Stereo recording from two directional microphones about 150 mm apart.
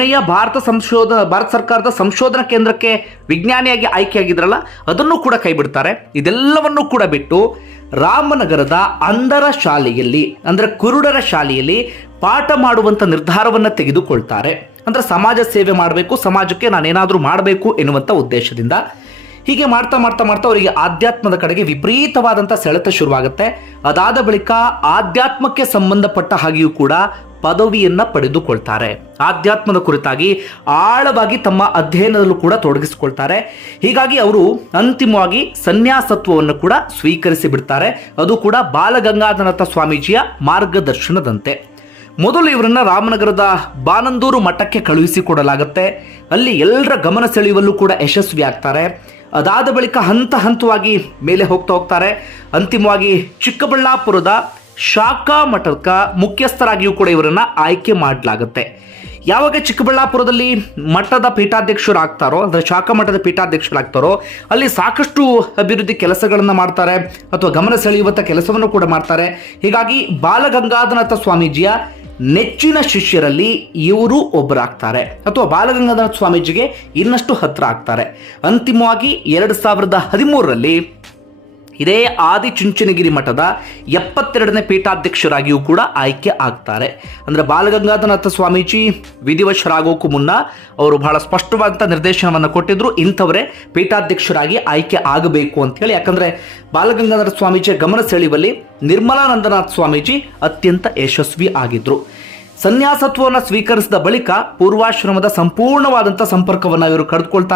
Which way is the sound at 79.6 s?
10° left (ahead or behind).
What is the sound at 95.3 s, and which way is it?
Speech, 25° left (ahead or behind).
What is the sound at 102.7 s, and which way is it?
Speech, 20° left (ahead or behind).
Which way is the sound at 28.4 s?
10° left (ahead or behind).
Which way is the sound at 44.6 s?
25° left (ahead or behind).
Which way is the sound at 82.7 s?
20° left (ahead or behind).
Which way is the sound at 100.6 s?
10° left (ahead or behind).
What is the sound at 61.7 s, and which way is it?
Speech, 5° left (ahead or behind).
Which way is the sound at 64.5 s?
10° left (ahead or behind).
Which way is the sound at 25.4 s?
25° left (ahead or behind).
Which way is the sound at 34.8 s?
5° left (ahead or behind).